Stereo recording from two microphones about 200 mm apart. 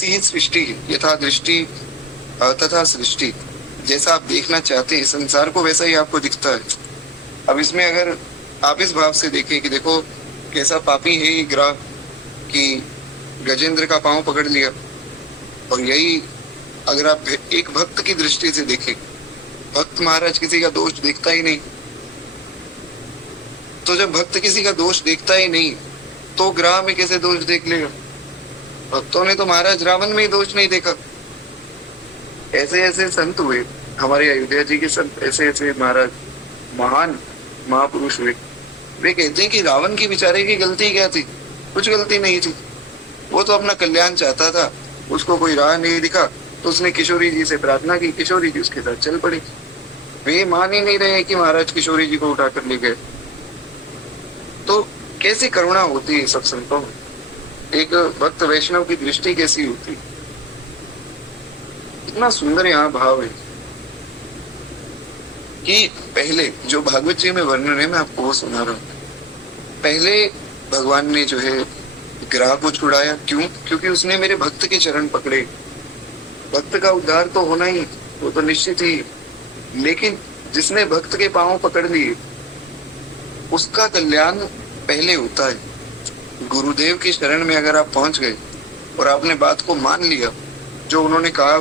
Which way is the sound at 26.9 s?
55° left (ahead or behind).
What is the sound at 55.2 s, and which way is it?
Speech, 55° left (ahead or behind).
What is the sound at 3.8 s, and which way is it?
Speech, 55° left (ahead or behind).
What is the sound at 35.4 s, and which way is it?
Speech, 5° left (ahead or behind).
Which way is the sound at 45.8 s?
55° left (ahead or behind).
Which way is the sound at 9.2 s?
55° left (ahead or behind).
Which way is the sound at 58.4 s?
55° left (ahead or behind).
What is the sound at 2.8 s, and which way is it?
Speech, 30° left (ahead or behind).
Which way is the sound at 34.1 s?
55° left (ahead or behind).